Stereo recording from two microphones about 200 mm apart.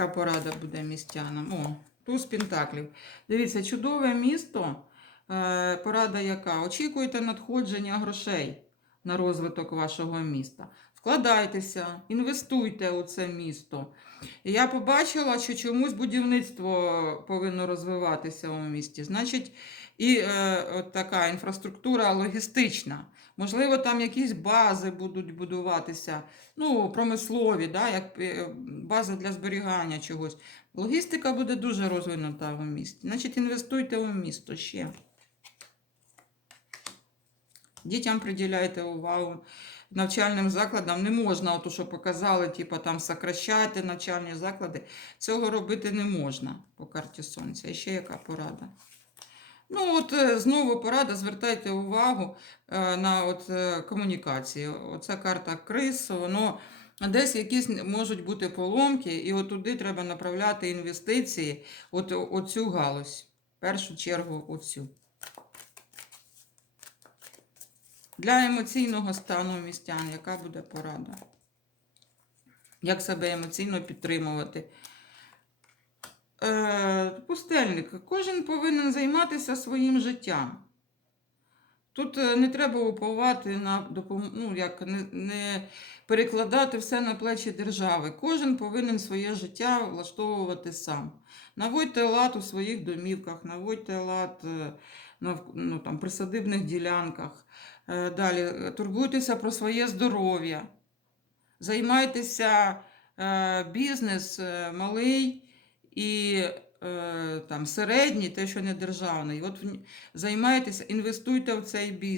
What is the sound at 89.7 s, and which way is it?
Speech, 50° left (ahead or behind).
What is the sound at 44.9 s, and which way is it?
Speech, 50° left (ahead or behind).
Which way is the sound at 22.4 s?
50° left (ahead or behind).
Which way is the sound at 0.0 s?
55° left (ahead or behind).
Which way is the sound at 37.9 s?
55° left (ahead or behind).